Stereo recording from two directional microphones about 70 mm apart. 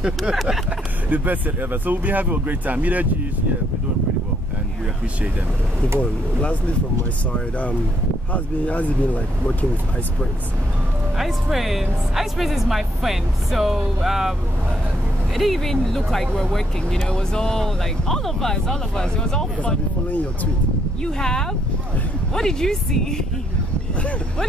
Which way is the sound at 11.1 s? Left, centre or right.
Centre.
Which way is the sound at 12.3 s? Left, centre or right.
Centre.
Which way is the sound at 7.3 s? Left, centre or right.
Centre.